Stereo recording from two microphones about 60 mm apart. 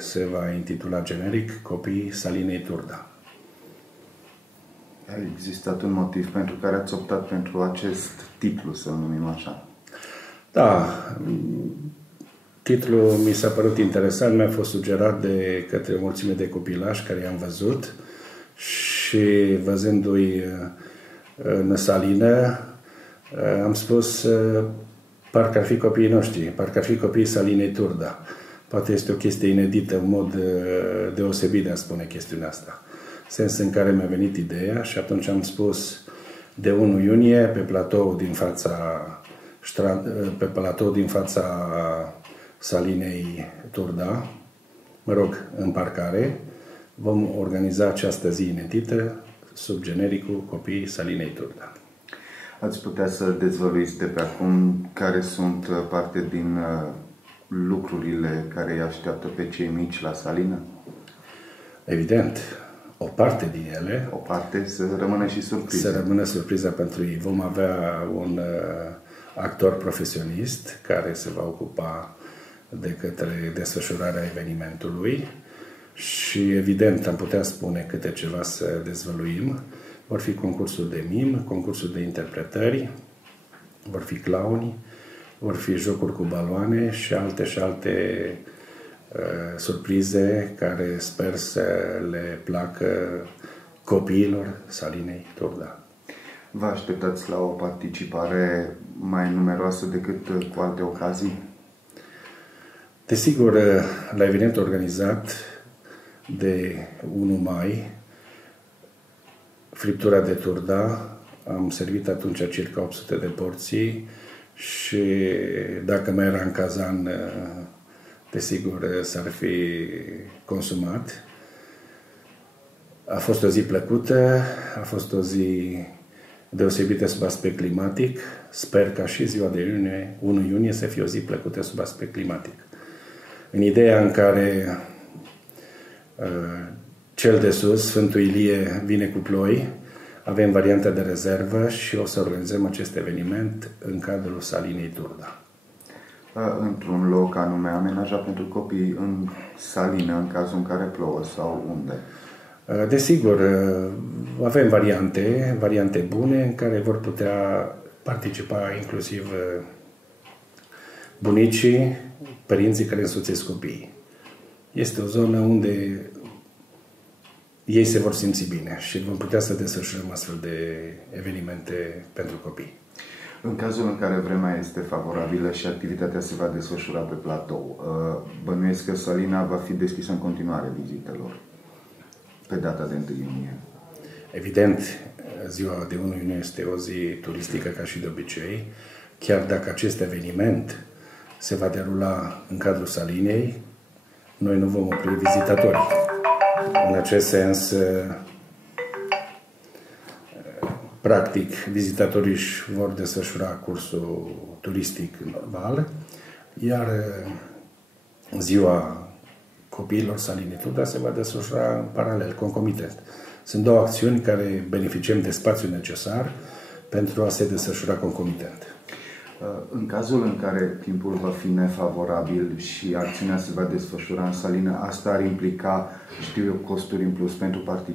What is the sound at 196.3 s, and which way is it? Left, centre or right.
Marimba, centre.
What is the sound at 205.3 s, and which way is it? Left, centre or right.
Speech, centre.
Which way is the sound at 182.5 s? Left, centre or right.
Centre.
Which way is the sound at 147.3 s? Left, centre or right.
Centre.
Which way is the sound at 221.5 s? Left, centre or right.
Centre.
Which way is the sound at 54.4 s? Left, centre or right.
Centre.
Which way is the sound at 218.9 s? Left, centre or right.
Centre.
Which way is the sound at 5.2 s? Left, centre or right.
Centre.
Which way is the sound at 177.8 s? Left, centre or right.
Right.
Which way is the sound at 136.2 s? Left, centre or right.
Centre.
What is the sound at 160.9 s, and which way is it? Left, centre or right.
Speech, centre.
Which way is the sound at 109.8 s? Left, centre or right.
Centre.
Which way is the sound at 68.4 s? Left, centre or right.
Centre.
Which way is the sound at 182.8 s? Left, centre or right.
Centre.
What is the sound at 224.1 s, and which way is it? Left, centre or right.
Speech, centre.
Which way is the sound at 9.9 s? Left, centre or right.
Centre.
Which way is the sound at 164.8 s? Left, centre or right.
Centre.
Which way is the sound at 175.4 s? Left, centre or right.
Centre.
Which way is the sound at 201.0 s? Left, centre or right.
Centre.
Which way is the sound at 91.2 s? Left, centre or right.
Centre.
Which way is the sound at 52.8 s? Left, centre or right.
Centre.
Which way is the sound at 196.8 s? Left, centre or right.
Centre.